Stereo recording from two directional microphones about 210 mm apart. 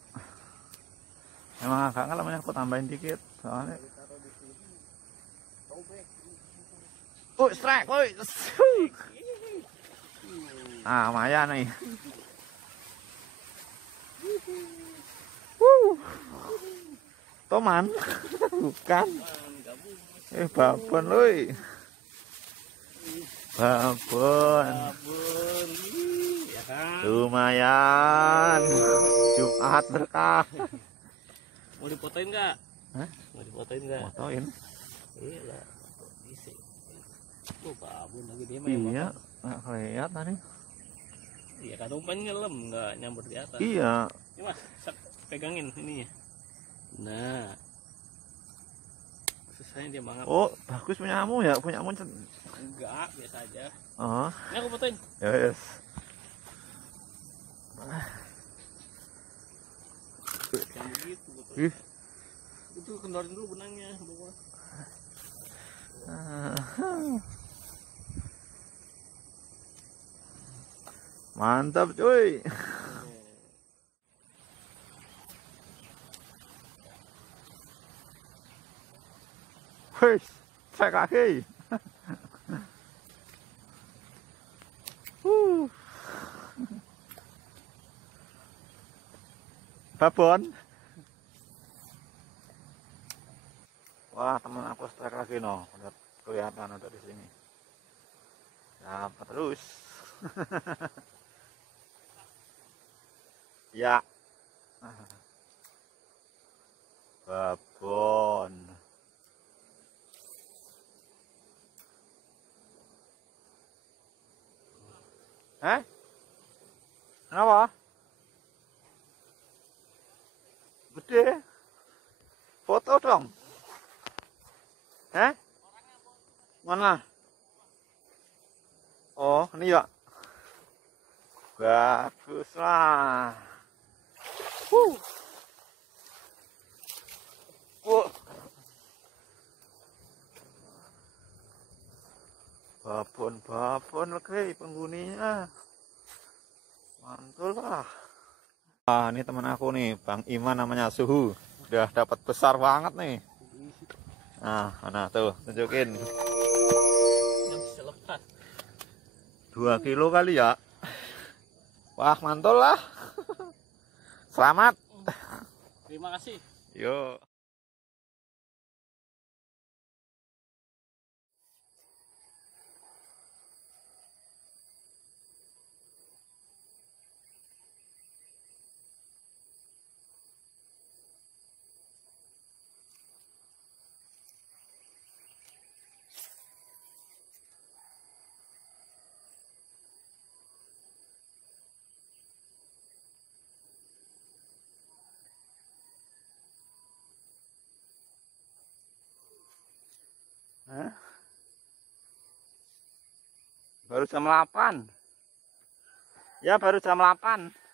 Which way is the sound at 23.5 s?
Centre (ahead or behind).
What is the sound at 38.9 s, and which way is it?
Music, centre (ahead or behind).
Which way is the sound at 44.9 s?
40° left (ahead or behind).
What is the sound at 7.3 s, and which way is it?
Speech, 5° right (ahead or behind).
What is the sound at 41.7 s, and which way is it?
Speech, 35° left (ahead or behind).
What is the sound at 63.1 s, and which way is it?
Speech, 10° left (ahead or behind).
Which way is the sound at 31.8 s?
50° left (ahead or behind).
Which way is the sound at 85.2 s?
Centre (ahead or behind).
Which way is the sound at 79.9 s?
Centre (ahead or behind).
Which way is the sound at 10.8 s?
Centre (ahead or behind).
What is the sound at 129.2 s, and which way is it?
Speech, centre (ahead or behind).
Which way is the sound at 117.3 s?
5° right (ahead or behind).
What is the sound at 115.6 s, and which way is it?
Speech, centre (ahead or behind).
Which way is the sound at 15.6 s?
5° right (ahead or behind).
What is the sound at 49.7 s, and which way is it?
Speech, 55° left (ahead or behind).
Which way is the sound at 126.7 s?
Centre (ahead or behind).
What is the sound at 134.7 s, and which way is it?
Speech, 5° left (ahead or behind).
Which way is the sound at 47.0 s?
50° left (ahead or behind).